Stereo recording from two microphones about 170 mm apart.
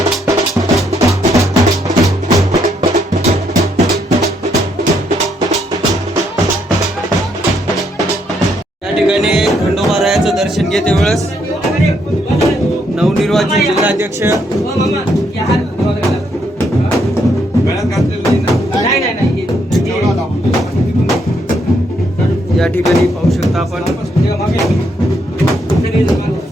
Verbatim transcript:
या ठिकाणी खंडोबारायाचं दर्शन घेते वेळेस नवनिर्वाचित जिल्हाध्यक्ष या ठिकाणी पाहू शकता आपण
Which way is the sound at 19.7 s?
Centre (ahead or behind).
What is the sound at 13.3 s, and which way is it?
Speech, centre (ahead or behind).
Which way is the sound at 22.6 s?
5° left (ahead or behind).